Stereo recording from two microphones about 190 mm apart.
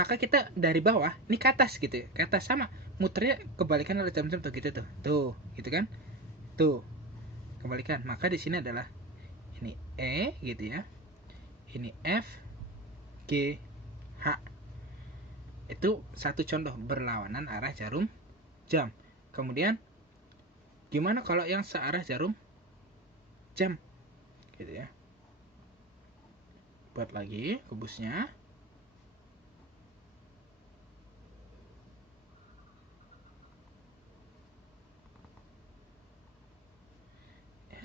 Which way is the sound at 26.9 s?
55° right (ahead or behind).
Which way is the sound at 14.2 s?
55° right (ahead or behind).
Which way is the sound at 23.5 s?
55° right (ahead or behind).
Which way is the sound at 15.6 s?
55° right (ahead or behind).